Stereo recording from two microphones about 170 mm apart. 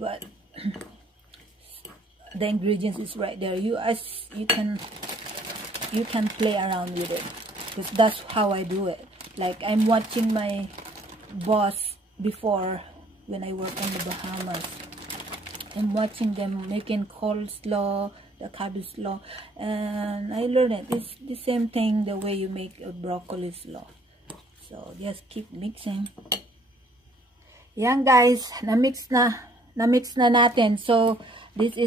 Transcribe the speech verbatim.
but the ingredients is right there. You as you can you can play around with it, because that's how I do it. Like, I'm watching my boss before when I work in the Bahamas. I'm watching them making coleslaw, the cabbage slaw, and I learned it. It's the same thing the way you make a broccoli slaw. So just keep mixing. Yan guys, na-mix na. Na-mix na natin. So this is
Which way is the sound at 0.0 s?
35° right (ahead or behind).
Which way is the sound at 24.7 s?
35° right (ahead or behind).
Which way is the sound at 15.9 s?
35° right (ahead or behind).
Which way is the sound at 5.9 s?
30° right (ahead or behind).